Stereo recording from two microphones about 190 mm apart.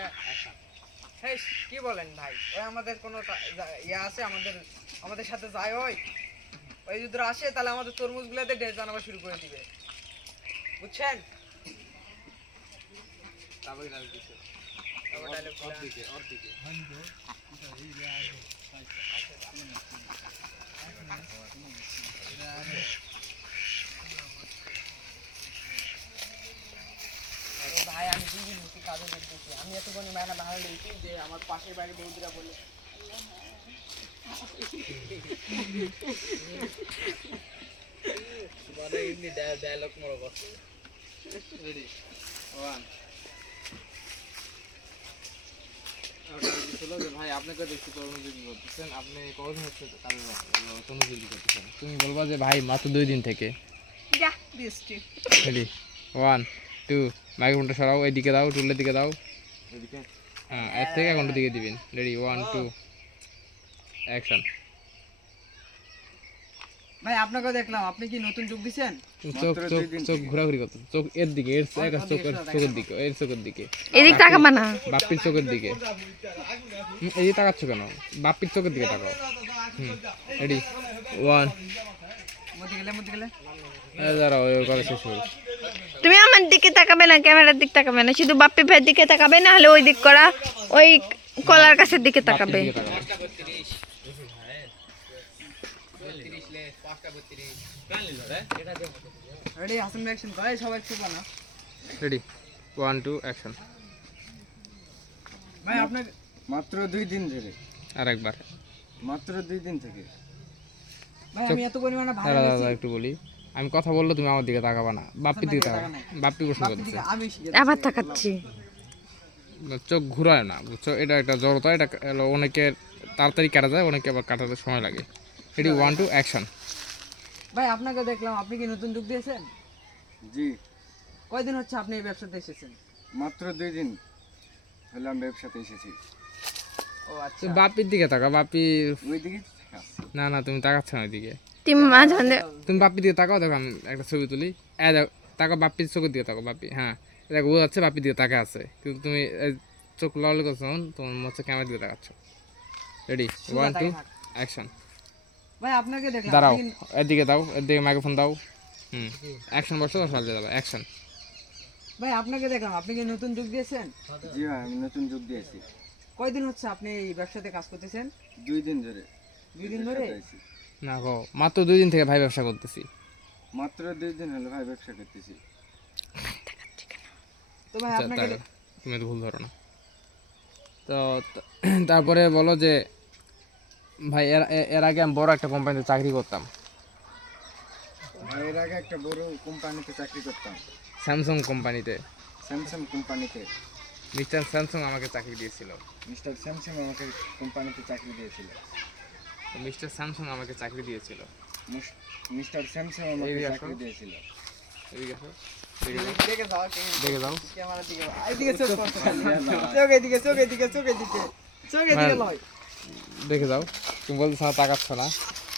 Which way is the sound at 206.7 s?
5° left (ahead or behind).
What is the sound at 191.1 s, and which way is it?
Speech, 60° left (ahead or behind).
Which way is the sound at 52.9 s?
45° left (ahead or behind).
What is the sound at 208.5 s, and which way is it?
Speech, 55° right (ahead or behind).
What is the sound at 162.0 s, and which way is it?
Speech, 30° right (ahead or behind).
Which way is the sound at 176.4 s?
5° left (ahead or behind).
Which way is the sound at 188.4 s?
65° right (ahead or behind).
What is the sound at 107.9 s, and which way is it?
Speech, 60° left (ahead or behind).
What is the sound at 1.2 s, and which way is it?
Speech, 20° right (ahead or behind).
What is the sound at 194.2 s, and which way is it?
Speech, 60° left (ahead or behind).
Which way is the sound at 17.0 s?
20° right (ahead or behind).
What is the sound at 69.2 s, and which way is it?
A man's voice, 45° left (ahead or behind).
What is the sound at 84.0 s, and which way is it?
Speech, 40° left (ahead or behind).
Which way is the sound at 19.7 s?
40° right (ahead or behind).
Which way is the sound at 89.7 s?
10° right (ahead or behind).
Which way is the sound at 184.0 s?
55° left (ahead or behind).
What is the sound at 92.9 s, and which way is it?
Speech, 55° right (ahead or behind).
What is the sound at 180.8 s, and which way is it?
Speech, 50° left (ahead or behind).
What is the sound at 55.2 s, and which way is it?
Speech, centre (ahead or behind).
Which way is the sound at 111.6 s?
30° right (ahead or behind).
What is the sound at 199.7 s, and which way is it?
Speech, centre (ahead or behind).